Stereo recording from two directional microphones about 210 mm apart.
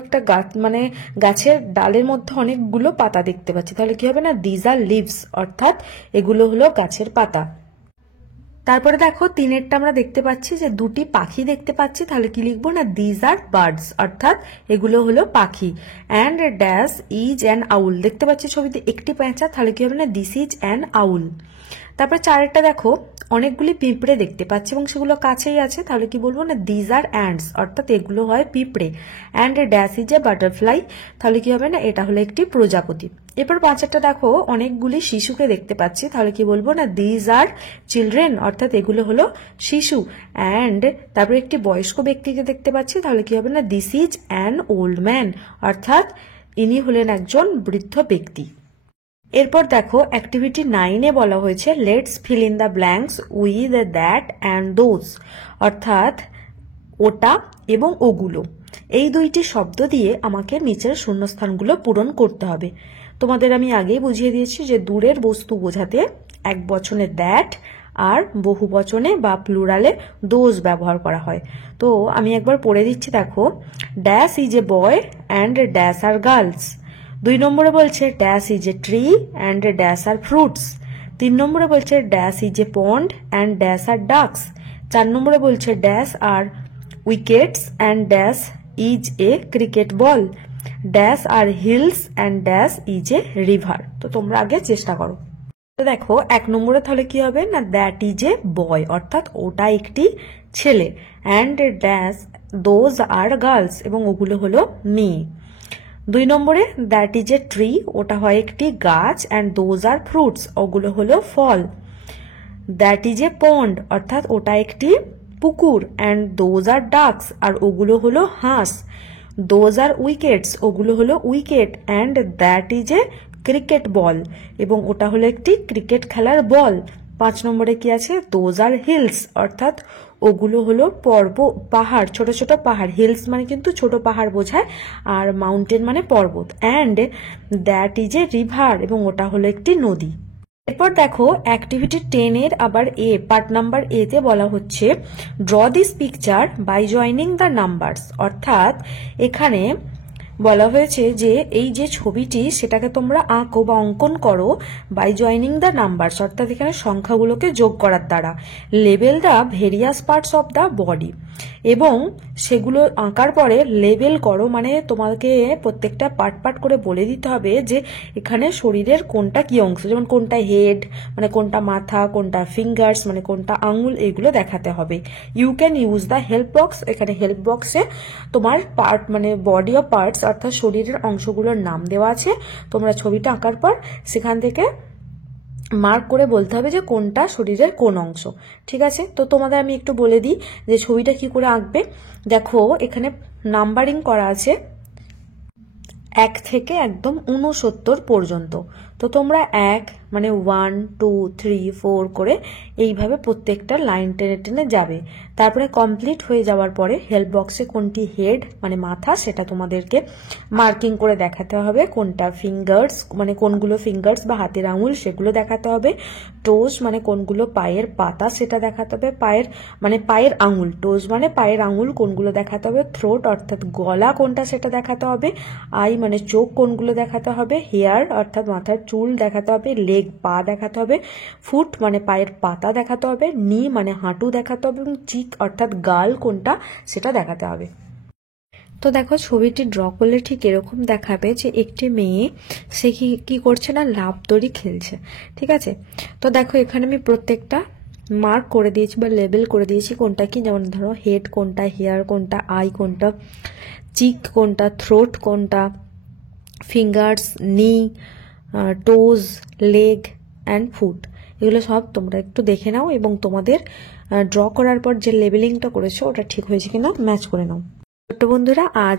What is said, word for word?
একটা গাছ মানে গাছের ডালের মধ্যে অনেকগুলো পাতা দেখতে পাচ্ছি, তাহলে কি হবে না, দিজ আর লিভস, অর্থাৎ এগুলো হলো গাছের পাতা। তারপরে দেখো তিনেরটা আমরা দেখতে পাচ্ছি যে দুটি পাখি দেখতে পাচ্ছি, তাহলে কি লিখবো না, দিজ আর বার্ডস, অর্থাৎ এগুলো হলো পাখি। অ্যান্ড ড্যাশ ইজ অ্যান আউল, দেখতে পাচ্ছি ছবিতে একটি পেঁচা, তাহলে কি হবে না, দিস ইজ অ্যান আউল। তারপর চারেরটা দেখো অনেকগুলি পিঁপড়ে দেখতে পাচ্ছি এবং সেগুলো কাছেই আছে, তাহলে কি বলবো না, দিজ আর অ্যান্ডস, অর্থাৎ এগুলো হয় পিঁপড়ে। And dash is a butterfly, তাহলে কি হবে না, এটা হলো একটি প্রজাপতি। এরপর পাঁচেরটা দেখো অনেকগুলি শিশুকে দেখতে পাচ্ছি, তাহলে কি বলবো না, দিজ আর চিলড্রেন, অর্থাৎ এগুলো হলো শিশু। অ্যান্ড তারপরে একটি বয়স্ক ব্যক্তিকে দেখতে পাচ্ছি, তাহলে কি হবে না, this is an old man, অর্থাৎ ইনি হলেন একজন বৃদ্ধ ব্যক্তি। এরপর দেখো অ্যাক্টিভিটি নাইনে বলা হয়েছে let's fill in the blanks with that and those, অর্থাৎ ওটা এবং ওগুলো, এই দুইটি শব্দ দিয়ে আমাকে নিচের শূন্যস্থানগুলো পূরণ করতে হবে। তোমাদের আমি আগেই বুঝিয়ে দিয়েছি যে দূরের বস্তু বোঝাতে এক বচনে দ্যাট আর বহু বচনে বা প্লুরালে দোজ ব্যবহার করা হয়। তো আমি একবার পড়ে দিচ্ছি, দেখো dash is a boy and dash R girls. দুই নম্বরে বলছে dash is a tree and dash R fruits. তিন নম্বরে বলছে dash is a pond and dash R ducks. চার নম্বরে বলছে dash R wickets and dash is a cricket ball. Dash R hills and dash is a river. তো তোমরা আগে চেষ্টা করো। তো দেখো এক নম্বরে তাহলে কি হবে না, দ্যাট ইজ এ বয়, অর্থাৎ ওটা একটি ছেলে। And dash those are girls, এবং ওগুলো হলো মেয়ে। দুই নম্বরে দ্যাট ইজ এ ট্রি, ওটা হয় একটি গাছ। অ্যান্ড দোজ আর ফ্রুটস, ওগুলো হলো ফল। দ্যাট ইজ এ পন্ড, অর্থাৎ ওটা একটি পুকুর। অ্যান্ড দোজ আর ডাকস, আর ওগুলো হলো হাঁস। দোজ আর উইকেটস, ওগুলো হলো wicket. And that is a cricket ball, এবং ওটা হলো একটি ক্রিকেট খেলার বল। পাঁচ নম্বরে কি আছে, দোজ আর হিলস, অর্থাৎ ওগুলো হলো পর্ব পাহাড়, ছোট ছোট পাহাড়। হিলস মানে কিন্তু ছোট পাহাড় বোঝায়, আর মাউন্টেন মানে পর্বত। And that is a river, এবং ওটা হলো একটি নদী। এরপর দেখো অ্যাক্টিভিটি টেন এর আবার এ পার্ট নাম্বার এ তে বলা হচ্ছে draw this picture by joining the numbers, অর্থাৎ এখানে বলা হয়েছে যে এই যে ছবিটি সেটাকে তোমরা আঁকো বা অঙ্কন করো বাই জয়নিং দ্য নাম্বারস, অর্থাৎ এখানে সংখ্যাগুলোকে যোগ করার দ্বারা। Label the various parts of the body, এবং সেগুলো আঁকার পরে লেবেল করো, মানে তোমাকে প্রত্যেকটা পার্ট পার্ট করে বলে দিতে হবে যে এখানে শরীরের কোনটা কি অংশ, যেমন কোনটা হেড মানে কোনটা মাথা, কোনটা ফিঙ্গার্স মানে কোনটা আঙুল, এগুলো দেখাতে হবে। You can use the help box, এখানে হেল্প বক্সে তোমার পার্ট মানে বডি অফ পার্টস অর্থাৎ শরীরের অংশগুলোর নাম দেওয়া আছে। তোমরা ছবিটা আঁকার পর সেখান থেকে মার্ক করে বলতে হবে যে কোনটা শরীরের কোন অংশ। ঠিক আছে, তো তোমাদের আমি একটু বলে দিই যে ছবিটা কি করে আঁকবে। দেখো এখানে নাম্বারিং করা আছে এক থেকে একদম ঊনসত্তর পর্যন্ত। তো তোমরা এক মানে ওয়ান টু থ্রি ফোর করে এইভাবে প্রত্যেকটা লাইন টেনে টেনে যাবে। তারপরে কমপ্লিট হয়ে যাওয়ার পরে হেল্প বক্সে কোনটি হেড মানে মাথা সেটা তোমাদেরকে মার্কিং করে দেখাতে হবে, কোনটা ফিঙ্গার্স মানে কোনগুলো ফিঙ্গার্স বা হাতের আঙুল সেগুলো দেখাতে হবে, টোজ মানে কোনগুলো পায়ের পাতা সেটা দেখাতে হবে, পায়ের মানে পায়ের আঙুল, টোজ মানে পায়ের আঙুল কোনগুলো দেখাতে হবে, থ্রোট অর্থাৎ গলা কোনটা সেটা দেখাতে হবে, আই মানে চোখ কোনগুলো দেখাতে হবে, হেয়ার অর্থাৎ মাথার চুল দেখাতে হবে, লেগ পা দেখাতে হবে, ফুট মানে পায়ের পাতা দেখাতে হবে, নি মানে হাঁটু দেখাতে হবে, এবং চিক অর্থাৎ গাল কোনটা সেটা দেখাতে হবে। তো দেখো ছবিটি ড্র করলে ঠিক এরকম দেখাবে যে একটি মেয়ে সে কি করছে না লাফ দড়ি খেলছে। ঠিক আছে, তো দেখো এখানে আমি প্রত্যেকটা মার্ক করে দিয়েছি বা লেবেল করে দিয়েছি কোনটা কি, যেমন ধরো হেড কোনটা, হেয়ার কোনটা, আই কোনটা, চিক কোনটা, থ্রোট কোনটা, ফিঙ্গার্স, নি, টোজ, লেগ অ্যান্ড ফুট, এগুলো সব তোমরা একটু দেখে নাও এবং তোমাদের ড্র করার পর যে লেবেলিংটা করেছো ওটা ঠিক হয়েছে কিনা ম্যাচ করে নাও। ছোট্ট বন্ধুরা, আজ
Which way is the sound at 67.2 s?
30° right (ahead or behind).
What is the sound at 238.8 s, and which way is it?
A woman's voice, 50° right (ahead or behind).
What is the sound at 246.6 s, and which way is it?
Speech, 45° right (ahead or behind).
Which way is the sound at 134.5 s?
30° right (ahead or behind).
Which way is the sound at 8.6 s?
40° right (ahead or behind).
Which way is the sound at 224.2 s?
25° right (ahead or behind).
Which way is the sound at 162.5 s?
30° right (ahead or behind).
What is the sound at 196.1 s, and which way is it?
Speech, 30° right (ahead or behind).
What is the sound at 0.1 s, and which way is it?
A woman's voice, 35° right (ahead or behind).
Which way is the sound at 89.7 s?
30° right (ahead or behind).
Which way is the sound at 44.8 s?
35° right (ahead or behind).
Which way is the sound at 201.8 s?
30° right (ahead or behind).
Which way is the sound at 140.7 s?
30° right (ahead or behind).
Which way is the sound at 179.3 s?
25° right (ahead or behind).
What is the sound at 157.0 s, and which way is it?
A woman's voice, 30° right (ahead or behind).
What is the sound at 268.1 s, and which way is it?
Speech, 50° right (ahead or behind).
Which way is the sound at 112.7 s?
30° right (ahead or behind).